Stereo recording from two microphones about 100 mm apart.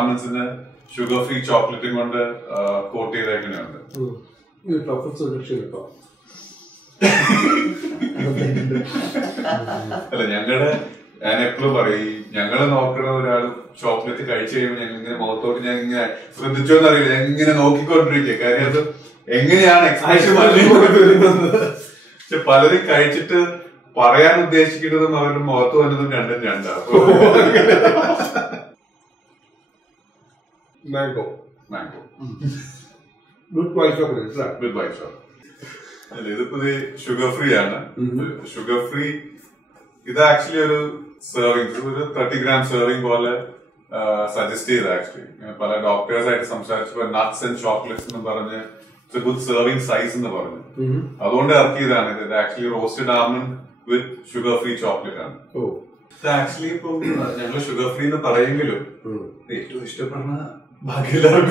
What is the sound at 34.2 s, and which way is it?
A man's voice, 10° left (ahead or behind).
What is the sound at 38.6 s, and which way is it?
A man's voice, 5° left (ahead or behind).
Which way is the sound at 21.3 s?
10° left (ahead or behind).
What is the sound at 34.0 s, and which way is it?
Speech, 25° left (ahead or behind).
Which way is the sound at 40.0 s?
15° left (ahead or behind).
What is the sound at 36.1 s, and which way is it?
Speech, 20° left (ahead or behind).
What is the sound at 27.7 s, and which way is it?
Speech, 30° left (ahead or behind).